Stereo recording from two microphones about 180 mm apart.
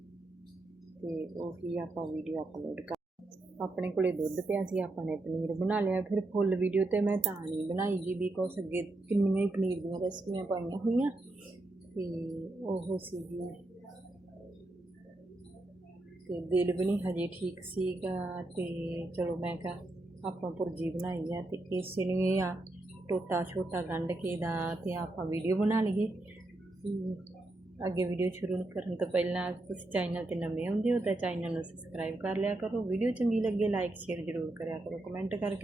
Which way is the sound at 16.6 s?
15° right (ahead or behind).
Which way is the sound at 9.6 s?
25° right (ahead or behind).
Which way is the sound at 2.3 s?
5° right (ahead or behind).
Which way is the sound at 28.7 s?
5° right (ahead or behind).